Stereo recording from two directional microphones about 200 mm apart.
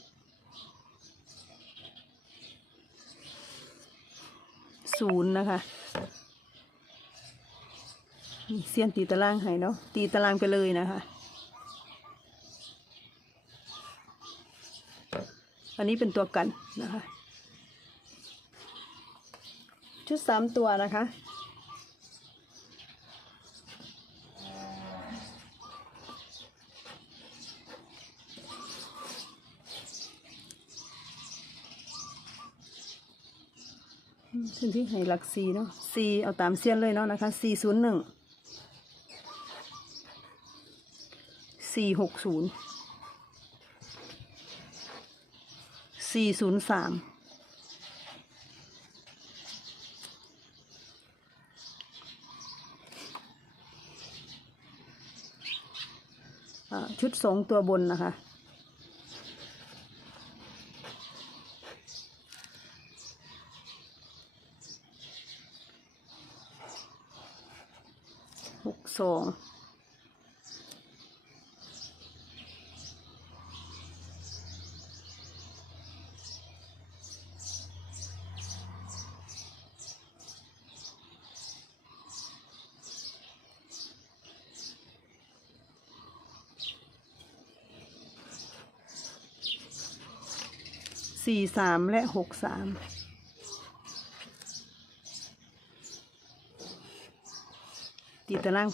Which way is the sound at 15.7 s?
Centre (ahead or behind).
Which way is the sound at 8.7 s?
15° left (ahead or behind).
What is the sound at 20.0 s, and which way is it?
A woman's voice, 15° left (ahead or behind).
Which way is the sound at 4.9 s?
5° left (ahead or behind).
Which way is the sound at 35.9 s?
10° left (ahead or behind).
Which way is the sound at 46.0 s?
Centre (ahead or behind).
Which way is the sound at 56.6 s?
15° left (ahead or behind).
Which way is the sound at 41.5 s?
10° left (ahead or behind).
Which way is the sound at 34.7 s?
20° left (ahead or behind).